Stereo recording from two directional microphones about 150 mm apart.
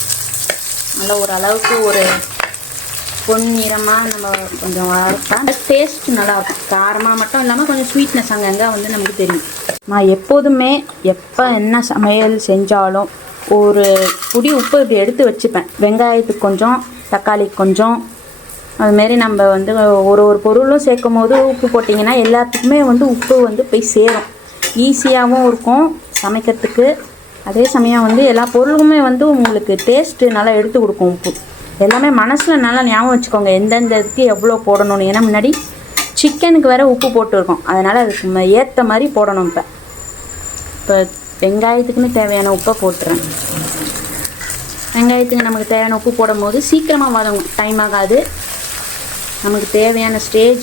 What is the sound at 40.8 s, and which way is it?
Speech, 30° left (ahead or behind).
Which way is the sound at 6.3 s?
50° left (ahead or behind).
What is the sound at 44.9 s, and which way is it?
Speech, 35° left (ahead or behind).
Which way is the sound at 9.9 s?
20° left (ahead or behind).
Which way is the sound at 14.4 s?
25° left (ahead or behind).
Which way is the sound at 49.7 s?
35° left (ahead or behind).